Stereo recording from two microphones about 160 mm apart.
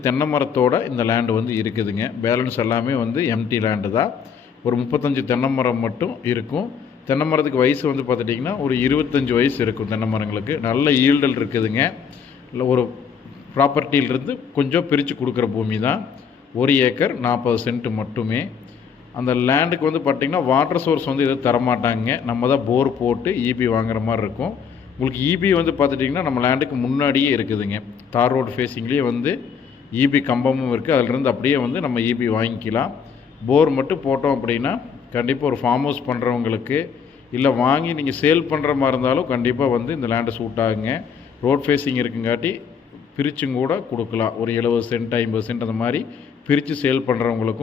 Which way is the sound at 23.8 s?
15° left (ahead or behind).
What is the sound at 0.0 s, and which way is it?
A man's voice, 15° left (ahead or behind).